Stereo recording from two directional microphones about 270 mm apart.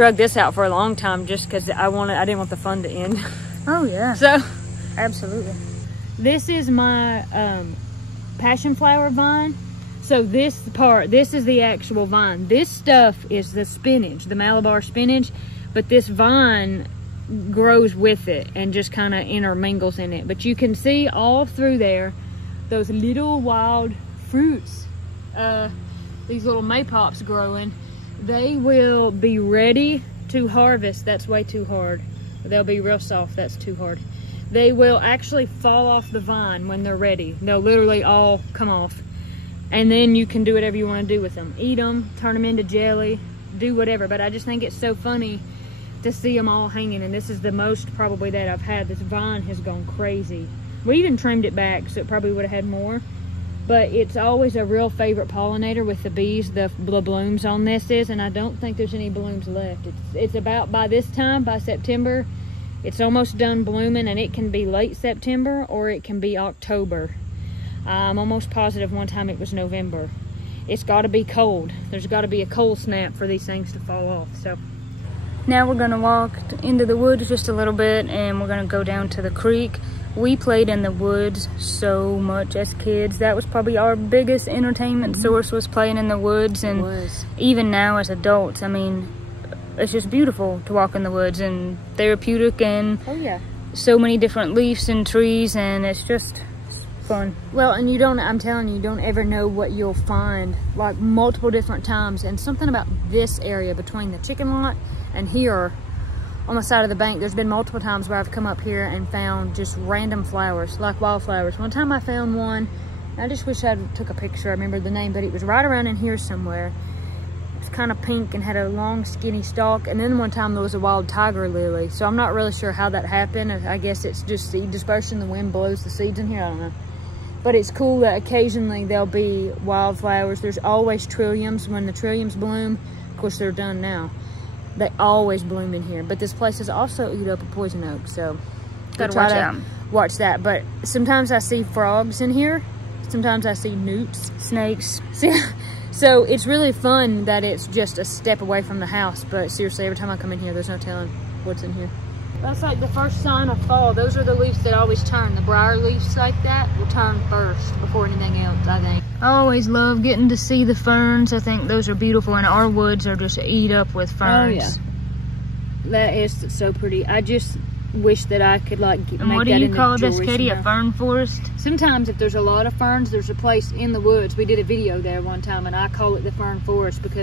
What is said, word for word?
drug this out for a long time just because I wanted, I didn't want the fun to end. Oh yeah. So absolutely. This is my um, passion flower vine. So this part, this is the actual vine. This stuff is the spinach, the Malabar spinach, but this vine grows with it and just kind of intermingles in it. But you can see all through there those little wild fruits, uh, these little maypops growing. They will be ready to harvest. That's way too hard. They'll be real soft. That's too hard. They will actually fall off the vine when they're ready. They'll literally all come off. And then you can do whatever you want to do with them. Eat them, turn them into jelly, do whatever. But I just think it's so funny to see them all hanging. And this is the most probably that I've had. This vine has gone crazy. We even trimmed it back, so it probably would have had more. But it's always a real favorite pollinator with the bees, the, the blooms on this is. And I don't think there's any blooms left. It's, it's about by this time, by September, it's almost done blooming. And it can be late September or it can be October. I'm almost positive one time it was November. It's got to be cold. There's got to be a cold snap for these things to fall off. So now we're going to walk into the woods just a little bit and we're going to go down to the creek. We played in the woods so much as kids. That was probably our biggest entertainment mm-hmm. source, was playing in the woods. And was. Even now as adults, I mean, it's just beautiful to walk in the woods and therapeutic and oh, yeah. so many different leaves and trees, and it's just fun. Well, and you don't, I'm telling you, you don't ever know what you'll find, like multiple different times. And something about this area between the chicken lot and here on the side of the bank, there's been multiple times where I've come up here and found just random flowers, like wildflowers. One time I found one, I just wish I took a picture, I remember the name, but it was right around in here somewhere. It's kind of pink and had a long skinny stalk. And then one time there was a wild tiger lily. So I'm not really sure how that happened. I guess it's just seed dispersion. The wind blows the seeds in here, I don't know. But it's cool that occasionally there'll be wildflowers. There's always trilliums. When the trilliums bloom, of course they're done now, they always bloom in here. But this place has also eat up a poison oak, so gotta watch out. Watch that. But sometimes I see frogs in here. Sometimes I see newts, snakes. So it's really fun that it's just a step away from the house. But seriously, every time I come in here, there's no telling what's in here. That's like the first sign of fall. Those are the leaves that always turn. The briar leaves like that will turn first before anything else, I think. I always love getting to see the ferns. I think those are beautiful, and our woods are just eat up with ferns. Oh, yeah. That is so pretty. I just wish that I could like and make what do that you call this, Katie? A fern forest? Sometimes if there's a lot of ferns, there's a place in the woods. We did a video there one time, and I call it the fern forest because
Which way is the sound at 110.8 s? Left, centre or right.
Centre.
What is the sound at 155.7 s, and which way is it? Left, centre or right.
Speech, centre.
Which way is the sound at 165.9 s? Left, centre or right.
Left.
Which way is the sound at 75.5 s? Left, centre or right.
Centre.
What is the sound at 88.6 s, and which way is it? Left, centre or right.
Speech, centre.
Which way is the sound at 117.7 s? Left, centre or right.
Centre.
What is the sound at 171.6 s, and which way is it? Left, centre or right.
Speech, left.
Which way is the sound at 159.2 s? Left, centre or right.
Centre.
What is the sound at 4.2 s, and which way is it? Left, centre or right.
Speech, centre.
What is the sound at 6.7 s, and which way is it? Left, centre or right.
Speech, left.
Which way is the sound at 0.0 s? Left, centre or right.
Centre.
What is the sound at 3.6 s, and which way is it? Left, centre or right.
Speech, centre.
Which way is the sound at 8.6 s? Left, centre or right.
Left.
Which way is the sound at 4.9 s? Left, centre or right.
Centre.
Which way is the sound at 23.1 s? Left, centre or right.
Left.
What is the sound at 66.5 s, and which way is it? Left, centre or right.
Speech, left.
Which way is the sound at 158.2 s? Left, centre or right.
Centre.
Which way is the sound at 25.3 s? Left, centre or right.
Left.